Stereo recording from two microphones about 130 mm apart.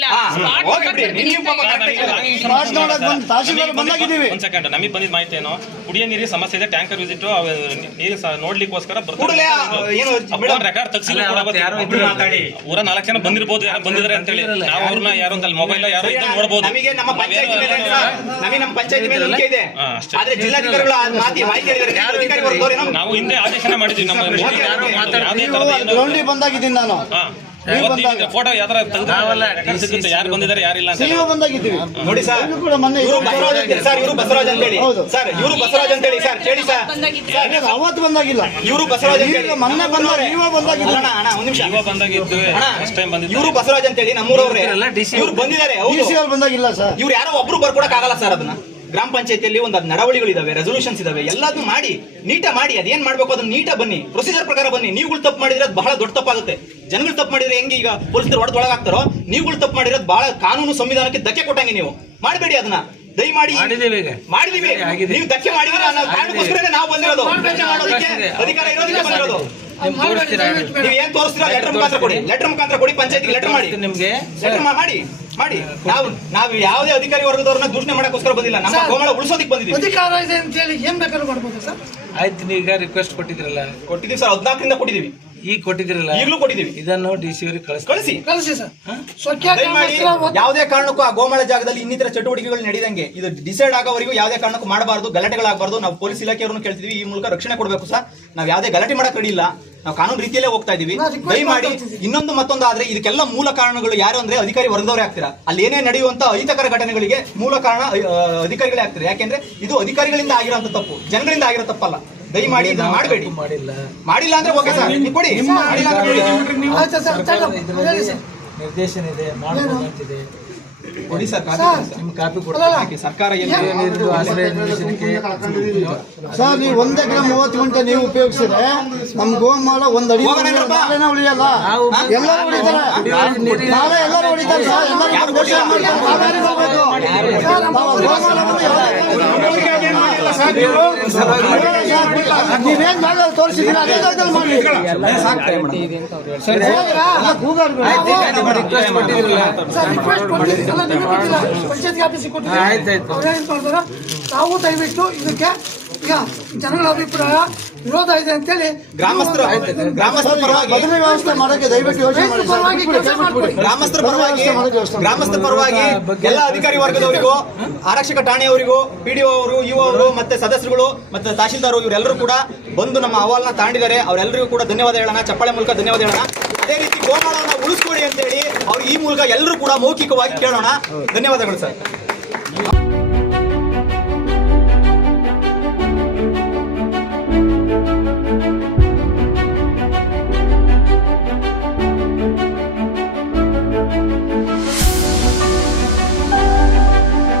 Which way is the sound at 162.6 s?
15° left (ahead or behind).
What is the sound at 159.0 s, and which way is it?
A man's voice, 35° left (ahead or behind).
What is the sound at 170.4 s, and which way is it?
Speech, 65° left (ahead or behind).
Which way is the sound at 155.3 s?
20° left (ahead or behind).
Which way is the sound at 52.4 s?
15° left (ahead or behind).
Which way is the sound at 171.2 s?
35° left (ahead or behind).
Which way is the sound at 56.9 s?
20° left (ahead or behind).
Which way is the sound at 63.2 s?
15° left (ahead or behind).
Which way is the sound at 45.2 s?
20° left (ahead or behind).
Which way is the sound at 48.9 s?
15° left (ahead or behind).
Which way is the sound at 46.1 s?
40° left (ahead or behind).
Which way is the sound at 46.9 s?
20° left (ahead or behind).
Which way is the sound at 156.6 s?
20° left (ahead or behind).